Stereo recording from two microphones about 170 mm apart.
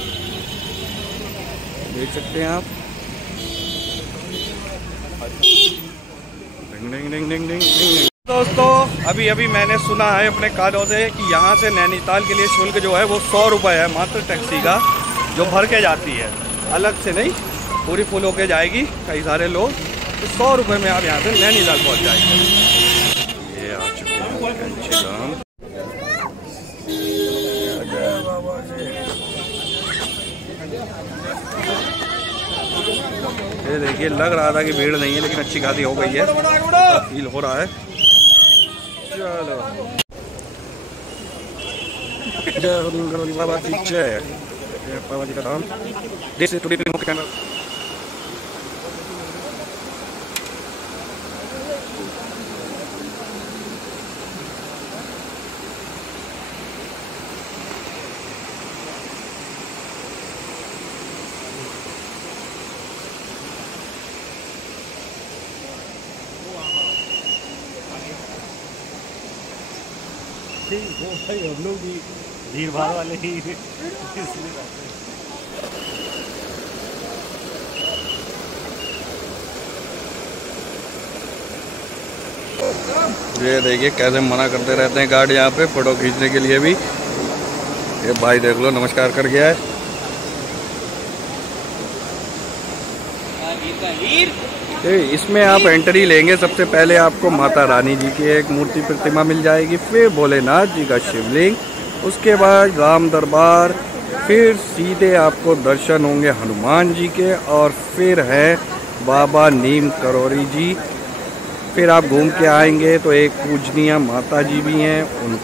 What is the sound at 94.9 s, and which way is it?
Speech, 5° left (ahead or behind).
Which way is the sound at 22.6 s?
60° left (ahead or behind).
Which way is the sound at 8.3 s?
5° right (ahead or behind).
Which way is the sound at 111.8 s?
Centre (ahead or behind).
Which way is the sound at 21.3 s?
65° left (ahead or behind).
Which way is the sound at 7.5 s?
20° left (ahead or behind).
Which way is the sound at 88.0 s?
5° right (ahead or behind).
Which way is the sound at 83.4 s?
Centre (ahead or behind).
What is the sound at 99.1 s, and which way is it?
Speech, centre (ahead or behind).